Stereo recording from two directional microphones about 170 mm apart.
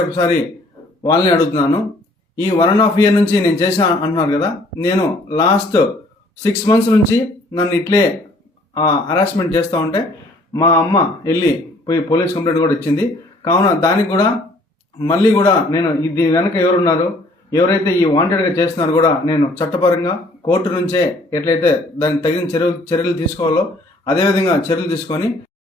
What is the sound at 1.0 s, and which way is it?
Speech, 20° left (ahead or behind).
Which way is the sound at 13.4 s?
20° left (ahead or behind).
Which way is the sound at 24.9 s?
25° left (ahead or behind).